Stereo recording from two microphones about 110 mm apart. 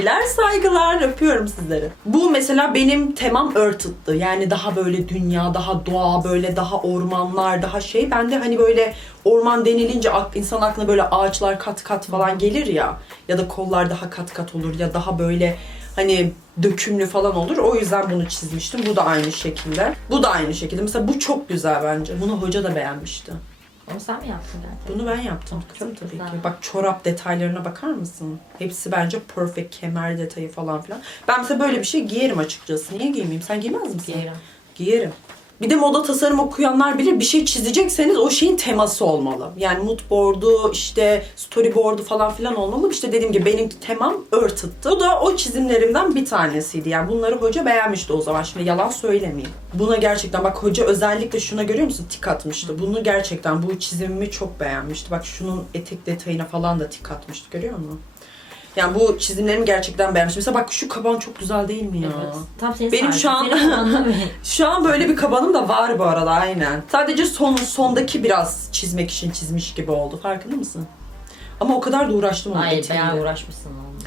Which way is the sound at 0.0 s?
Centre (ahead or behind).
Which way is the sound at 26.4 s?
5° right (ahead or behind).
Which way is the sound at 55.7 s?
5° right (ahead or behind).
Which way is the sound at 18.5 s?
Centre (ahead or behind).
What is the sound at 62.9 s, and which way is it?
Speech, 5° right (ahead or behind).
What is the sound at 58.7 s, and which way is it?
Speech, 5° right (ahead or behind).